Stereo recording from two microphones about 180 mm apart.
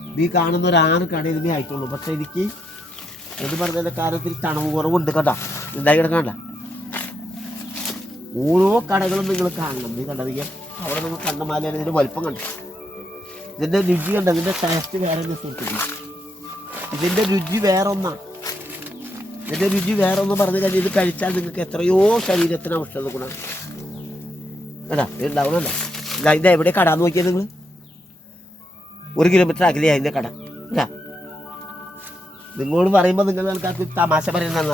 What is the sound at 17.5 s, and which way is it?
Speech, 20° right (ahead or behind).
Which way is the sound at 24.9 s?
5° left (ahead or behind).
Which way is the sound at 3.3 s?
5° left (ahead or behind).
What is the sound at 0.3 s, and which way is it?
Speech, 75° left (ahead or behind).